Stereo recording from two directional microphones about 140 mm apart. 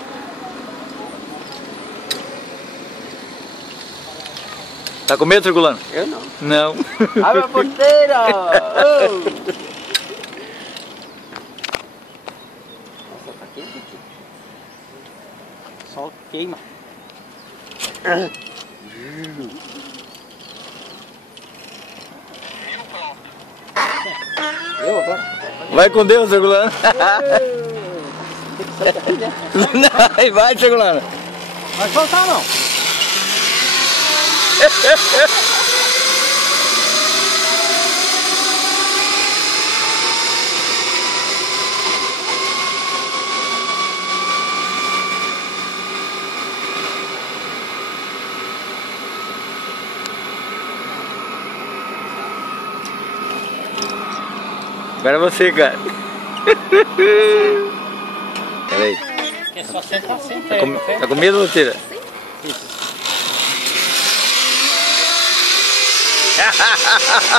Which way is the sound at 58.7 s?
15° right (ahead or behind).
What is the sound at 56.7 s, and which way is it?
Speech, 5° right (ahead or behind).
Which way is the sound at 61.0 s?
5° right (ahead or behind).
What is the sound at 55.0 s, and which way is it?
Speech, 5° left (ahead or behind).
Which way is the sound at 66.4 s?
5° right (ahead or behind).